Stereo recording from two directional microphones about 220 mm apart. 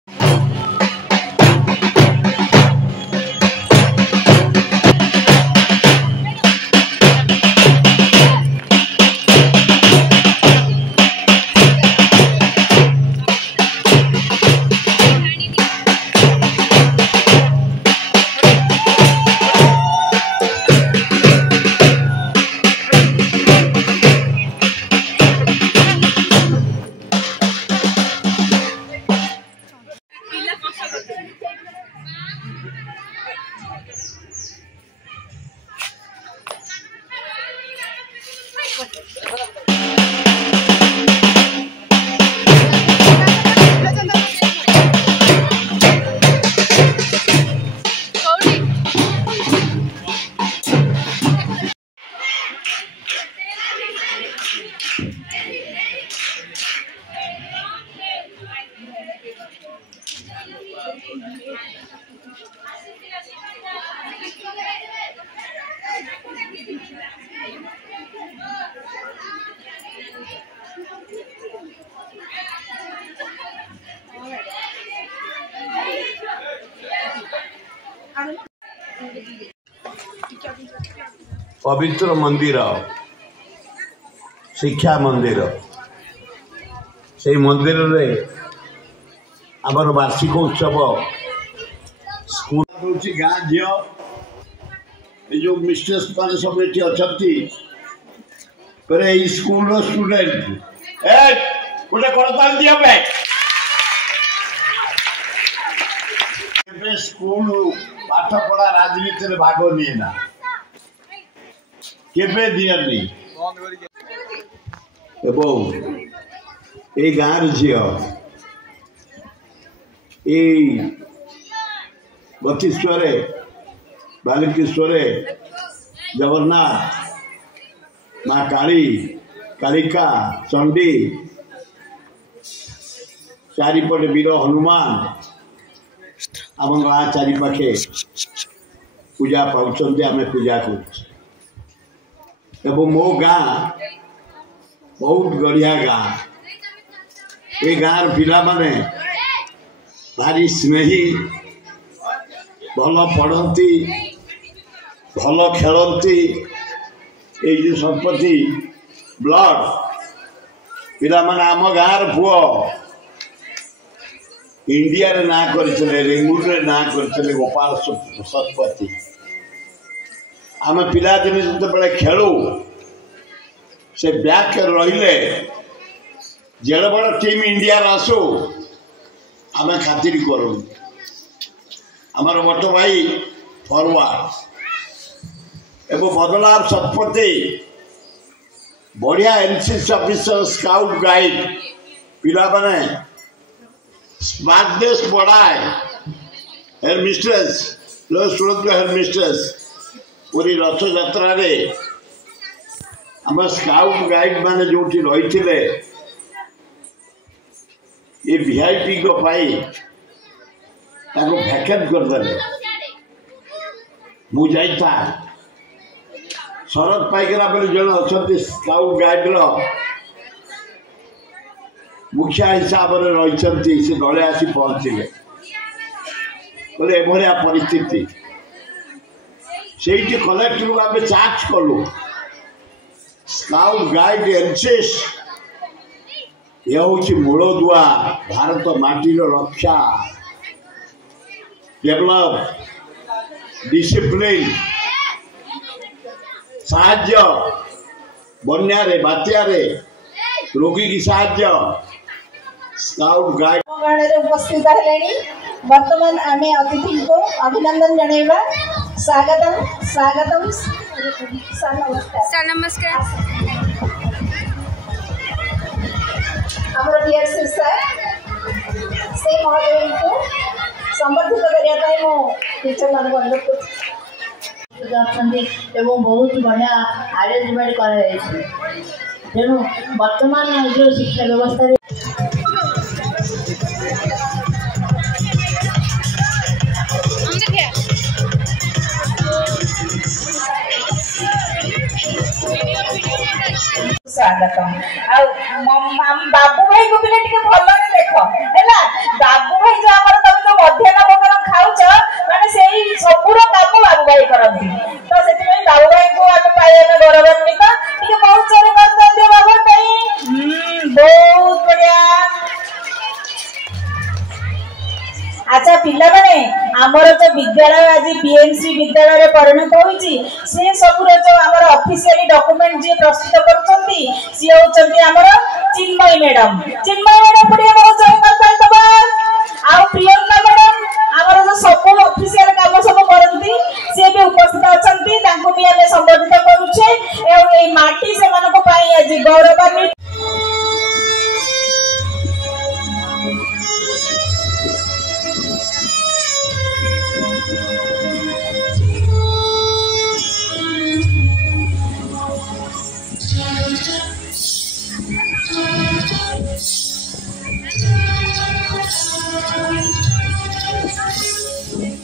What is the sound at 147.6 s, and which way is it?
Speech, 45° right (ahead or behind).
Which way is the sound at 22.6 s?
20° left (ahead or behind).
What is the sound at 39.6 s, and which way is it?
Music, 25° left (ahead or behind).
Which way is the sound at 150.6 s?
50° right (ahead or behind).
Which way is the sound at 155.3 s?
45° right (ahead or behind).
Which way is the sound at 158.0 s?
45° right (ahead or behind).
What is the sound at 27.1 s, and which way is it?
Music, 30° left (ahead or behind).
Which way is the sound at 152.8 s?
55° right (ahead or behind).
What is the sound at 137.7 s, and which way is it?
Speech, centre (ahead or behind).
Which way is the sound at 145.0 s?
50° right (ahead or behind).